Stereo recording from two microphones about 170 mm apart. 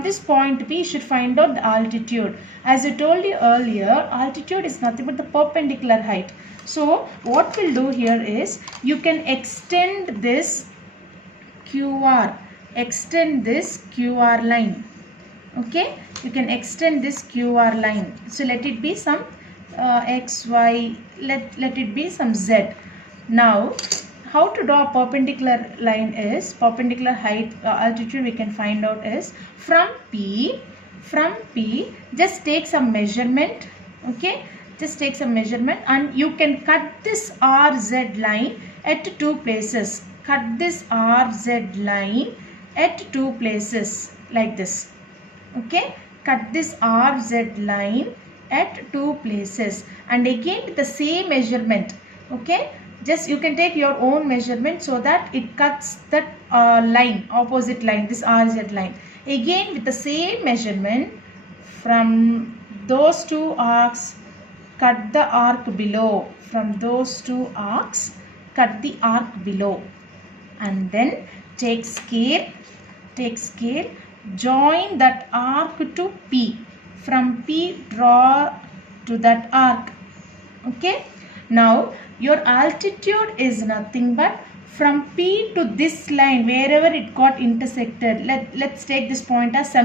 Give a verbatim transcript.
this point P, you should find out the altitude. As I told you earlier, altitude is nothing but the perpendicular height. So what we'll do here is, you can extend this Q R, extend this Q R line. Okay, you can extend this Q R line. So let it be some uh, X, Y, let, let it be some Z. Now, how to draw a perpendicular line is, perpendicular height, uh, altitude we can find out is, from P, from P, just take some measurement, okay, just take some measurement and you can cut this R Z line at two places, cut this R Z line at two places like this, okay, cut this R Z line at two places and again the same measurement, okay. Just you can take your own measurement so that it cuts that uh, line, opposite line, this R Z line. Again with the same measurement, from those two arcs, cut the arc below. From those two arcs, cut the arc below. And then take scale, take scale, join that arc to P. From P, draw to that arc. Okay. Now, your altitude is nothing but from P to this line, wherever it got intersected. Let, let's take this point as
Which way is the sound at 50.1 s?
60° right (ahead or behind).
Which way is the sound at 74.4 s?
45° right (ahead or behind).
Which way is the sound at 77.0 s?
40° right (ahead or behind).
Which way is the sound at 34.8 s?
55° right (ahead or behind).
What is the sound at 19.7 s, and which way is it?
A woman's voice, 50° right (ahead or behind).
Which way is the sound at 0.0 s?
50° right (ahead or behind).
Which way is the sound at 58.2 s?
55° right (ahead or behind).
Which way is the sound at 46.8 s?
55° right (ahead or behind).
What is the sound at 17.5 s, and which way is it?
A woman's voice, 70° right (ahead or behind).